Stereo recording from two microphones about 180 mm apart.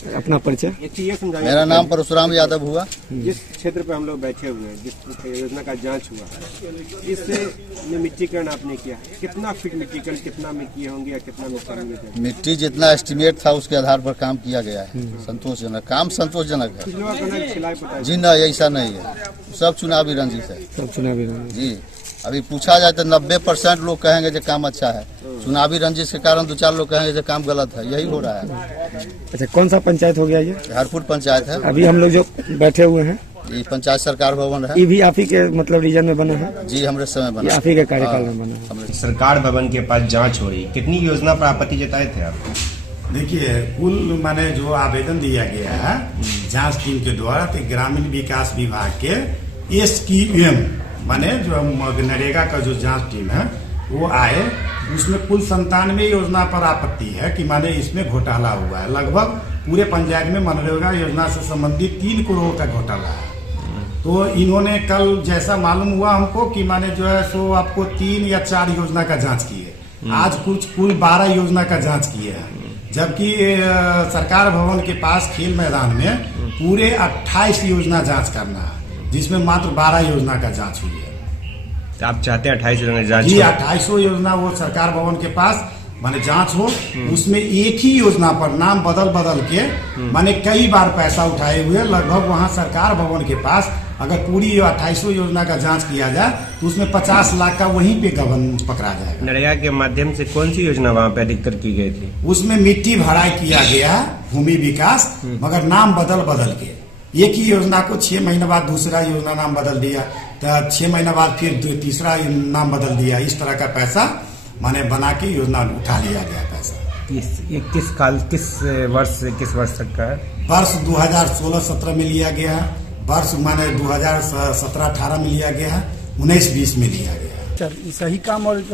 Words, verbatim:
अपना परिचय? मेरा नाम परशुराम यादव हुआ। जिस क्षेत्र पे हम लोग बैठे हुए हैं, जिस योजना का जांच हुआ, इससे मिट्टीकरण आपने किया, कितना फीट मिट्टीकरण कितना में किए होंगे या कितना में? मिट्टी जितना एस्टिमेट था उसके आधार पर काम किया गया है। संतोषजनक काम, संतोषजनक है जी। ना, ऐसा नहीं है, सब चुनावी रंजिश है, सब चुनावी रंजिश जी। अभी पूछा जाए तो नब्बे परसेंट लोग कहेंगे जो काम अच्छा है, चुनावी रंजिश के कारण दो चार लोग कहेंगे जो काम गलत है, यही हो रहा है। अच्छा, कौन सा पंचायत हो गया ये? हरपुर पंचायत है। अभी हम लोग जो बैठे हुए हैं ये पंचायत सरकार भवन है। ये भी आप ही के मतलब रीजन में बना है? जी, हमारे समय बना, आप ही के कार्यकाल में बना है। सरकार भवन के पास जाँच हो रही, कितनी योजना पर आपत्ति जताए थे आप? देखिए, कुल माने जो आवेदन दिया गया है जांच टीम के द्वारा, तो ग्रामीण विकास विभाग के एस की एम माने जो नरेगा का जो जांच टीम है वो आए, उसमें कुल संतानवे योजना पर आपत्ति है कि माने इसमें घोटाला हुआ है। लगभग पूरे पंचायत में मनरेगा योजना से संबंधित तीन करोड़ का घोटाला है। तो इन्होंने कल जैसा मालूम हुआ हमको कि माने जो है सो आपको तीन या चार योजना का जांच की है, आज कुछ कुल बारह योजना का जांच किए हैं। जबकि सरकार भवन के पास खेल मैदान में पूरे अट्ठाईस योजना जांच करना है, जिसमें मात्र बारह योजना का जांच हुई है। तो आप चाहते हैं अट्ठाईस योजना जांच? जी, अट्ठाईसों योजना वो सरकार भवन के पास माने जांच हो, उसमें एक ही योजना पर नाम बदल बदल के माने कई बार पैसा उठाए हुए। लगभग वहाँ सरकार भवन के पास अगर पूरी अट्ठाईसों योजना का जांच किया जाए तो उसमें पचास लाख का वहीं पे गबन पकड़ा जाएगा। नरेगा के माध्यम से कौन सी योजना वहाँ पे अधिकतर की गई थी? उसमें मिट्टी भराई किया गया, भूमि विकास, मगर नाम बदल बदल के। एक ही योजना को छह महीने बाद दूसरा योजना नाम बदल दिया, तो छह महीने बाद फिर तीसरा नाम बदल दिया। इस तरह का पैसा माने बना के योजना उठा लिया गया पैसा। ये किस काल, किस वर्ष से किस वर्ष तक का है? वर्ष दो हजार सोलह सत्रह में लिया गया है, वर्ष माने दो हजार सत्रह अठारह में लिया गया है, उन्नीस बीस में लिया गया है। सही काम और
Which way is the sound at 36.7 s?
Centre (ahead or behind).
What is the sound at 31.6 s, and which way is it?
A man's voice, 45° right (ahead or behind).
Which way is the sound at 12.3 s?
Centre (ahead or behind).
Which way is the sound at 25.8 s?
30° left (ahead or behind).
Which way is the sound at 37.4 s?
45° right (ahead or behind).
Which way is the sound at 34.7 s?
50° right (ahead or behind).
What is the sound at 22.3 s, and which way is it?
A man's voice, centre (ahead or behind).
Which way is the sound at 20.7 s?
45° right (ahead or behind).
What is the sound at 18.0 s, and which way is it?
A man's voice, centre (ahead or behind).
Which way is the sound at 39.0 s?
25° right (ahead or behind).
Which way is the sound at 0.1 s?
45° right (ahead or behind).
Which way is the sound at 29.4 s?
50° right (ahead or behind).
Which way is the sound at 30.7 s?
5° left (ahead or behind).